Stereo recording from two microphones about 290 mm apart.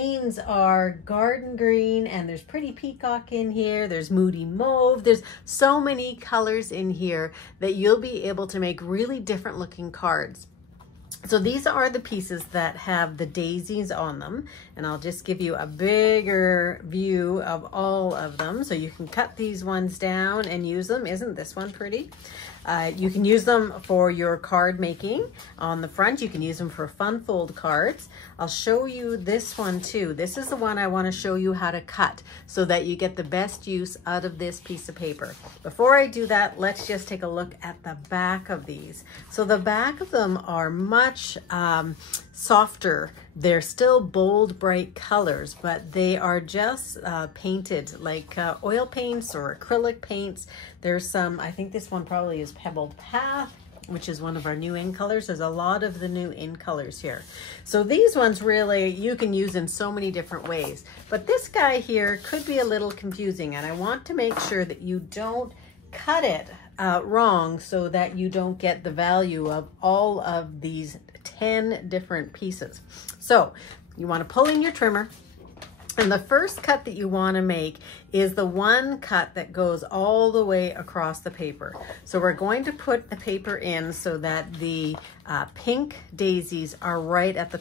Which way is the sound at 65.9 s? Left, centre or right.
Centre.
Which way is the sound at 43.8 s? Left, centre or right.
Centre.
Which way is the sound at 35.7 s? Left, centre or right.
Centre.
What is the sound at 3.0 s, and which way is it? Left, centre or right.
Speech, centre.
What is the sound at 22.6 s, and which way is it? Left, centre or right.
Speech, centre.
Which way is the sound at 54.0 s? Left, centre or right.
Centre.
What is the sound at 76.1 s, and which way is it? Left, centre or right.
Speech, centre.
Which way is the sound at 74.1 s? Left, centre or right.
Centre.